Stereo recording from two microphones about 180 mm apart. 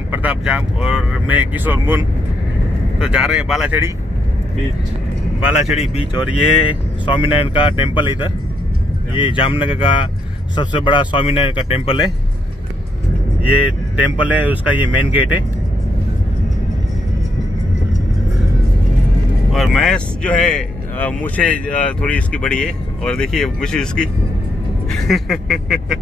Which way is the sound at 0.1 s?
5° right (ahead or behind).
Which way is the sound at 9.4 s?
30° left (ahead or behind).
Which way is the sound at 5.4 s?
5° right (ahead or behind).